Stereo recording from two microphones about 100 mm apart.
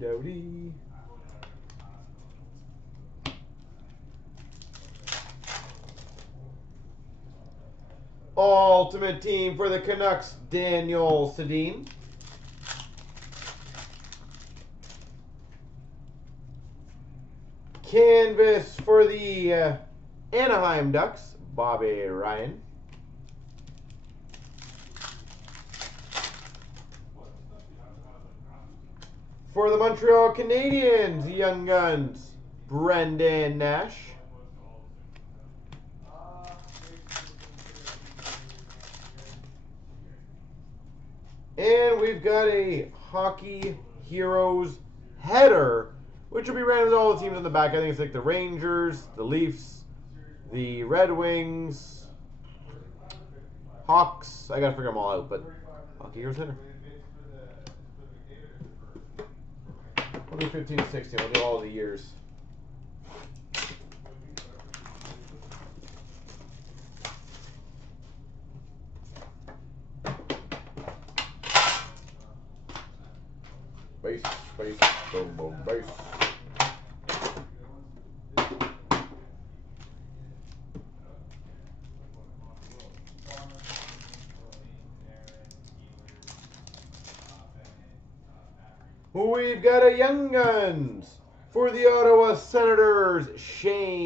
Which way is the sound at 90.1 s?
35° right (ahead or behind).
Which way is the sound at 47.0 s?
30° right (ahead or behind).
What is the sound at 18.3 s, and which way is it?
Speech, 30° right (ahead or behind).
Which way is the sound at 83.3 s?
20° right (ahead or behind).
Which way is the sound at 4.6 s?
20° right (ahead or behind).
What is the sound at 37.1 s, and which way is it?
Typewriter, 15° right (ahead or behind).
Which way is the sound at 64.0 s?
20° right (ahead or behind).